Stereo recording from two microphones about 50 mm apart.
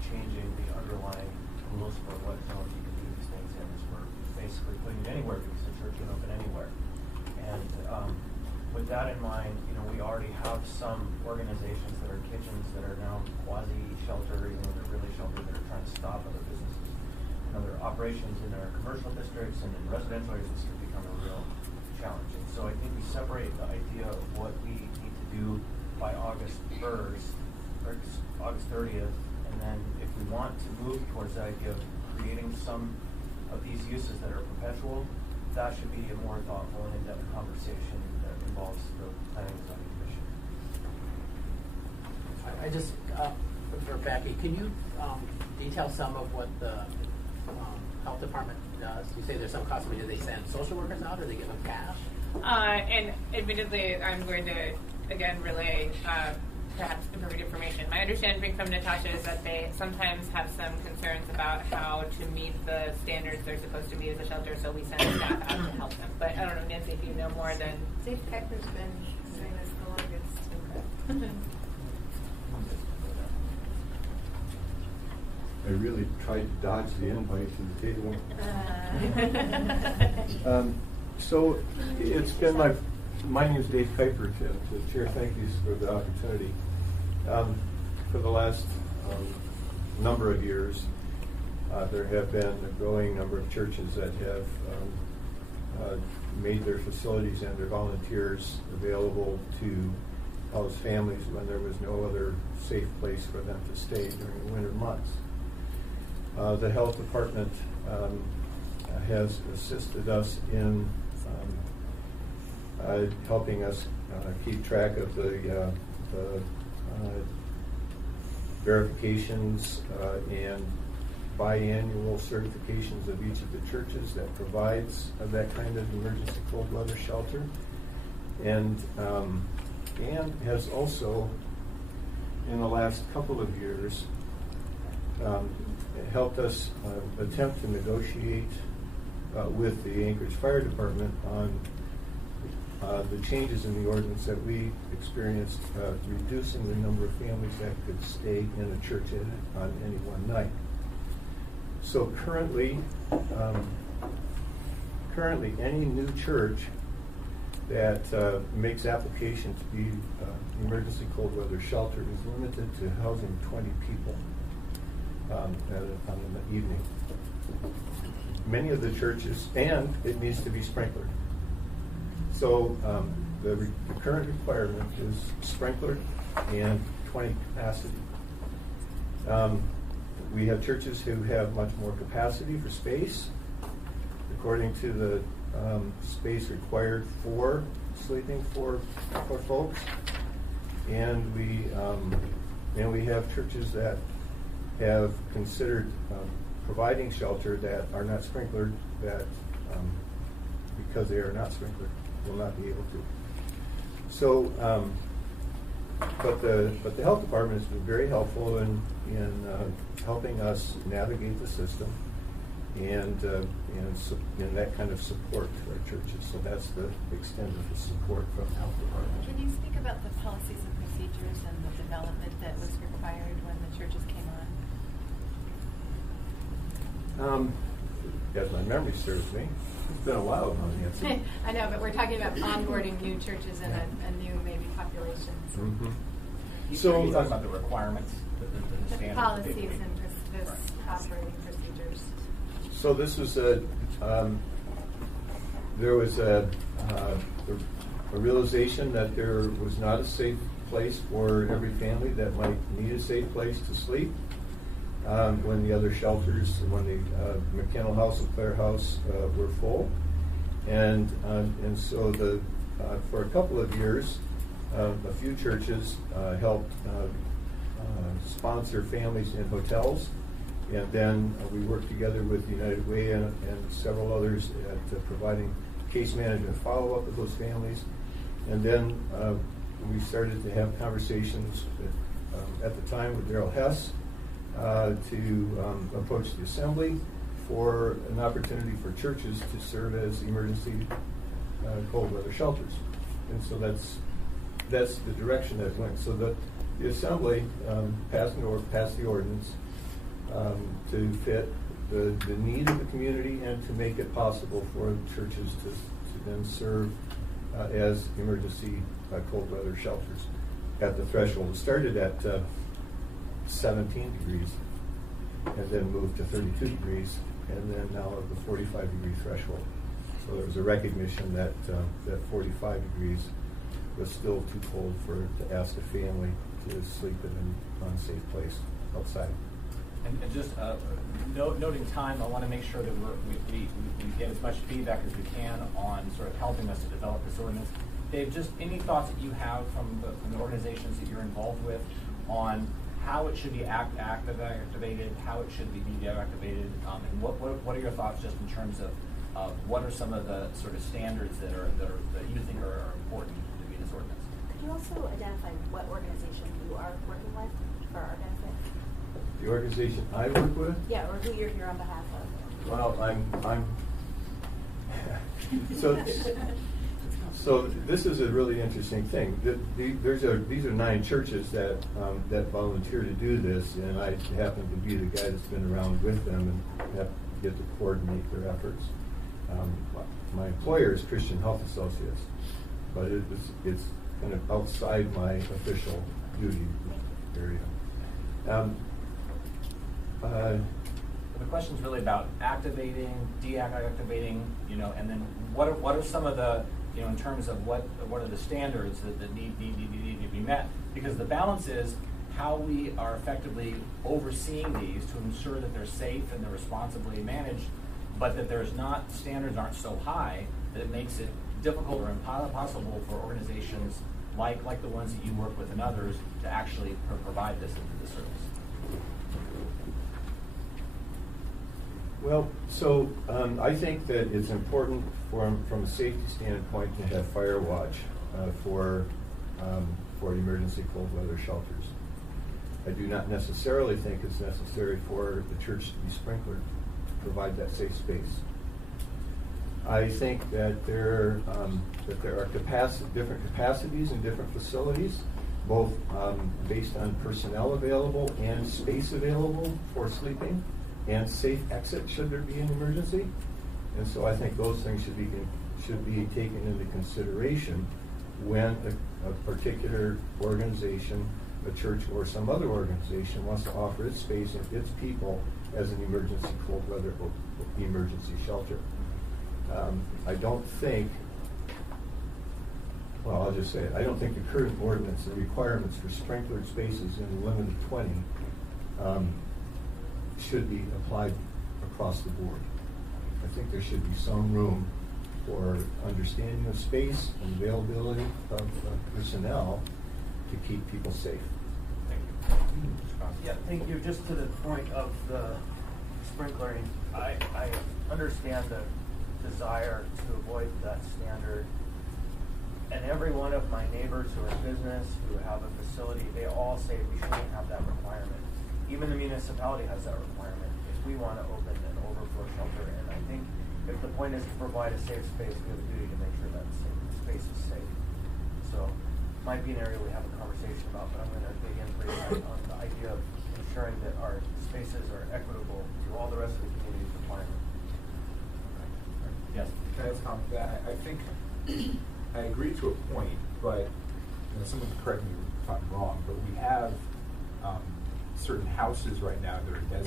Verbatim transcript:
changing the underlying rules for what zone you can do these things in is we're basically putting it anywhere because the church can open anywhere. And um, with that in mind, you know, we already have some organizations that are kitchens that are now quasi-shelter, even though they're really shelter, that are trying to stop other businesses. You know, their operations in our commercial districts and in residential areas has become a real challenge. And so I think we separate the idea of what we need to do by August first, or August thirtieth, and then if we want to move towards the idea of creating some of these uses that are perpetual, that should be a more thoughtful and in-depth conversation that involves the Planning and Zoning Commission. I, I just, uh, for Becky, can you um, detail some of what the um, health department does? You say there's some cost, but do they send social workers out or they give them cash? Uh, and admittedly, I'm going to, again, relay uh, perhaps imperfect information. My understanding from Natasha is that they sometimes have some concerns about how to meet the standards they're supposed to meet as a shelter, so we send staff out to help them. But I don't know, Nancy, if you know more than... Dave Pecker's been doing this the longest. I really tried to dodge the invites and the table. um, so it's been my... My name is Dave Kuiper, Tim. So, Chair, thank you for the opportunity. Um, for the last um, number of years, uh, there have been a growing number of churches that have um, uh, made their facilities and their volunteers available to house families when there was no other safe place for them to stay during the winter months. Uh, the health department um, has assisted us in um, Uh, helping us uh, keep track of the, uh, the uh, verifications uh, and biannual certifications of each of the churches that provides uh, that kind of emergency cold weather shelter, and um, and has also, in the last couple of years, um, helped us uh, attempt to negotiate uh, with the Anchorage Fire Department on Uh, the changes in the ordinance that we experienced, uh, reducing the number of families that could stay in a church in, on any one night. So currently, um, currently any new church that uh, makes application to be uh, emergency cold weather shelter is limited to housing twenty people um, at a, on an evening. Many of the churches, and it needs to be sprinklered. So um, the, re the current requirement is sprinkler and twenty capacity. Um, we have churches who have much more capacity for space, according to the um, space required for sleeping for for folks, and we um, and we have churches that have considered um, providing shelter that are not sprinklered, that um, because they are not sprinklered, will not be able to. So, um, but the but the health department has been very helpful in in uh, helping us navigate the system and uh, and, and that kind of support to our churches. So that's the extent of the support from the health department. Can you speak about the policies and procedures and the development that was required when the churches came on? Um, as my memory serves me. It's been a while, Nancy. I know, but we're talking about onboarding new churches and a, a new maybe populations. Mm-hmm. So you're talking about the requirements, the, the, the, the policies and this, this right. operating procedures. So this was a um, there was a, uh, a realization that there was not a safe place for every family that might need a safe place to sleep. Um, when the other shelters, when the uh, McKinnell House and Clare House uh, were full, and um, and so the uh, for a couple of years, uh, a few churches uh, helped uh, uh, sponsor families in hotels, and then uh, we worked together with United Way and, and several others at uh, providing case management follow-up with those families, and then uh, we started to have conversations with, um, at the time with Daryl Hess. uh, to um, approach the assembly for an opportunity for churches to serve as emergency uh, cold weather shelters. And so that's that's the direction that it went. So the, the assembly um, passed, an or, passed the ordinance um, to fit the, the need of the community and to make it possible for churches to, to then serve uh, as emergency uh, cold weather shelters at the threshold. It started at uh, seventeen degrees and then moved to thirty-two degrees and then now at the forty-five degree threshold. So there was a recognition that uh, that forty-five degrees was still too cold for to ask a family to sleep in an unsafe place outside. And, and just uh, no, noting time, I want to make sure that we're, we, we, we get as much feedback as we can on sort of helping us to develop this ordinance. Dave, just any thoughts that you have from the, from the organizations that you're involved with on how it should be act, activated, how it should be deactivated, um, and what, what what are your thoughts just in terms of uh, what are some of the sort of standards that are that, are, that you think are, are important to be in this ordinance? Could you also identify what organization you are working with for our benefit? The organization I work with? Yeah, or who you're here on behalf of. Well, I'm I'm so so this is a really interesting thing. The, the, there's a these are nine churches that um, that volunteer to do this, and I happen to be the guy that's been around with them and have to get to coordinate their efforts. Um, my employer is Christian Health Associates, but it was it's kind of outside my official duty area. Um, Uh, the question is really about activating, deactivating, you know, and then what are what are some of the, you know, in terms of what what are the standards that, that need, need, need, need to be met? Because the balance is how we are effectively overseeing these to ensure that they're safe and they're responsibly managed, but that there's not, standards aren't so high that it makes it difficult or impossible for organizations like, like the ones that you work with and others to actually pro provide this into the service. Well, so um, I think that it's important from from a safety standpoint to have fire watch uh, for um, for emergency cold weather shelters. I do not necessarily think it's necessary for the church to be sprinklered to provide that safe space. I think that there um, that there are capaci different capacities in different facilities, both um, based on personnel available and space available for sleeping, and safe exit should there be an emergency. And so I think those things should be should be taken into consideration when a, a particular organization, a church or some other organization wants to offer its space and its people as an emergency cold weather emergency shelter. Um, I don't think, well, I'll just say it, I don't think the current ordinance, the requirements for sprinkler spaces in the limit of twenty um, should be applied across the board. I think there should be some room for understanding of space and availability of uh, personnel to keep people safe. Thank you. Yeah, thank you. Just to the point of the sprinklering, I, I understand the desire to avoid that standard. And every one of my neighbors who are in business, who have a facility, they all say we shouldn't have that requirement. Even the municipality has that requirement if we want to open an overflow shelter. And I think if the point is to provide a safe space, we have a duty to make sure that safe, space is safe. So it might be an area we have a conversation about, but I'm going to dig in pretty hard on the idea of ensuring that our spaces are equitable to all the rest of the community's requirements. Yes. Can I just comment that? I think I agree to a point, but you know, someone can correct me if I'm wrong, but we have um, certain houses right now that are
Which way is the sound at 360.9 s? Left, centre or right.
Left.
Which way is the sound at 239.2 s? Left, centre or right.
Left.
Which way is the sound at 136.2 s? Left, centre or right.
Left.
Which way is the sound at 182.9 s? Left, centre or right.
Left.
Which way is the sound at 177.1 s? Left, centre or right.
Left.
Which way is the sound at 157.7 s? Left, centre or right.
Left.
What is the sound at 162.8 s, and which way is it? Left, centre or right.
Speech, left.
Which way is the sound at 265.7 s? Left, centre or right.
Left.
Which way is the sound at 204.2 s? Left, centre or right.
Left.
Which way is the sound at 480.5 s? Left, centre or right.
Left.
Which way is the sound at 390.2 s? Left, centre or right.
Left.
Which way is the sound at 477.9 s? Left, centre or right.
Left.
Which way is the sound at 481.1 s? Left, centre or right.
Left.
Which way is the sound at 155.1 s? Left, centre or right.
Left.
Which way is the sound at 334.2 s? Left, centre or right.
Centre.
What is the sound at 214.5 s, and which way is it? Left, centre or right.
Speech, left.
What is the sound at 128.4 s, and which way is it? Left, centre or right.
A man's voice, left.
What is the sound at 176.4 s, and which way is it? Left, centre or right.
Speech, right.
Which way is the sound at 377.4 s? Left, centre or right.
Left.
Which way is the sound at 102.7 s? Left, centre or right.
Left.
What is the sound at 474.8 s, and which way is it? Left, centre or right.
Speech, left.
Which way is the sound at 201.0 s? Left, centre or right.
Left.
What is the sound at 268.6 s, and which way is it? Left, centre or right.
Speech, left.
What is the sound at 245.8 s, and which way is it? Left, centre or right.
Speech, left.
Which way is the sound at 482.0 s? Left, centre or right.
Left.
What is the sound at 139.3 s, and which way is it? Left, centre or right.
A man's voice, left.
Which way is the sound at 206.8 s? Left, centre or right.
Left.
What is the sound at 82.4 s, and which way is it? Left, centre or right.
Speech, left.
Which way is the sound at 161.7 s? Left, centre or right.
Left.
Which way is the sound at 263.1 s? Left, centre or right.
Left.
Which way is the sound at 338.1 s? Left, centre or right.
Centre.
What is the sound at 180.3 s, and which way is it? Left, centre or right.
Speech, left.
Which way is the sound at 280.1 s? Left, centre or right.
Left.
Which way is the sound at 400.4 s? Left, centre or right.
Centre.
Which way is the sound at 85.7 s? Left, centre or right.
Left.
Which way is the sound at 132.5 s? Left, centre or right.
Left.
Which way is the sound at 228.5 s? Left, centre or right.
Left.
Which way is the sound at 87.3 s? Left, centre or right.
Left.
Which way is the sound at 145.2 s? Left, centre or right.
Left.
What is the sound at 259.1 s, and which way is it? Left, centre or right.
Speech, left.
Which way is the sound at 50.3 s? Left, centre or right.
Left.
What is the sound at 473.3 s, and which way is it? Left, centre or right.
Speech, left.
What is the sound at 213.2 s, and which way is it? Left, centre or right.
Speech, left.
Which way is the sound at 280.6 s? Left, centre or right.
Left.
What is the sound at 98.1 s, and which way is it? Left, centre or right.
Speech, left.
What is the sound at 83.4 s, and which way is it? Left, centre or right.
Speech, left.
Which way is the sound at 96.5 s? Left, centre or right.
Left.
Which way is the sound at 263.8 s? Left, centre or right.
Left.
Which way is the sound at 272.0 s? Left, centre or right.
Left.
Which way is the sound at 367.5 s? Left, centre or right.
Left.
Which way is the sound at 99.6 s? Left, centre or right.
Left.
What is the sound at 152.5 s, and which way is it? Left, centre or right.
Speech, left.